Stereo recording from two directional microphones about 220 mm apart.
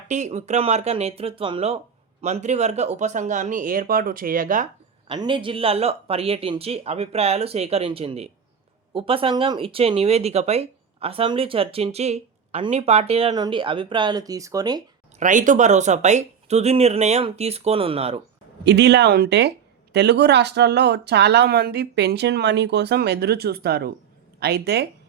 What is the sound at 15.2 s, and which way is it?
Speech, 35° right (ahead or behind).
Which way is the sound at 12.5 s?
25° right (ahead or behind).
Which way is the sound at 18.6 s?
50° right (ahead or behind).